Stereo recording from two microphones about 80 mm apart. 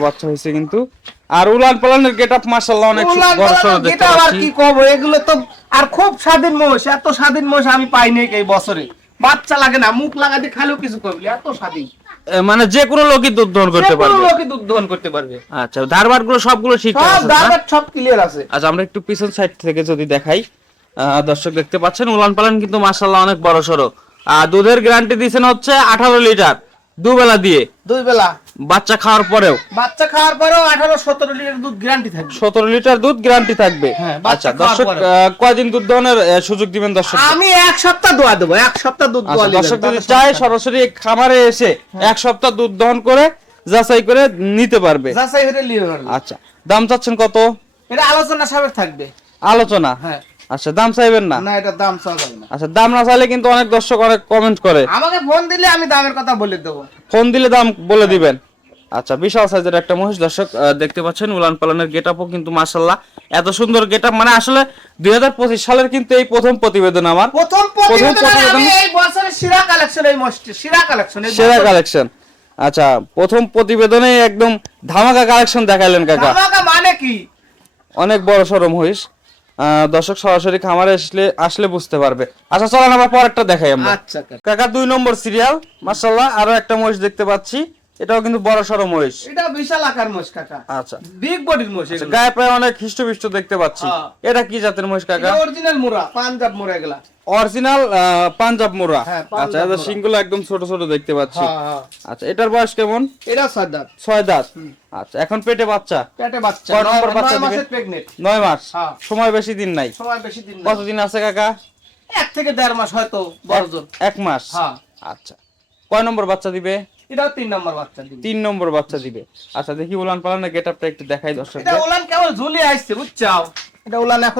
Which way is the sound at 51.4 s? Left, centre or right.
Left.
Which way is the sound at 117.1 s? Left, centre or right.
Left.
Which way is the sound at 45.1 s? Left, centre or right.
Left.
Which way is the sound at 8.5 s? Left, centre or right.
Centre.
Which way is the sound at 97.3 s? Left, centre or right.
Centre.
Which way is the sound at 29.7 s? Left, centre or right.
Left.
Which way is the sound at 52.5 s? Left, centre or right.
Centre.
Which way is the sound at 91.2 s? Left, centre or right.
Left.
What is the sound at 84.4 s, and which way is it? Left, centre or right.
Speech, centre.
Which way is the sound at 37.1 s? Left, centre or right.
Left.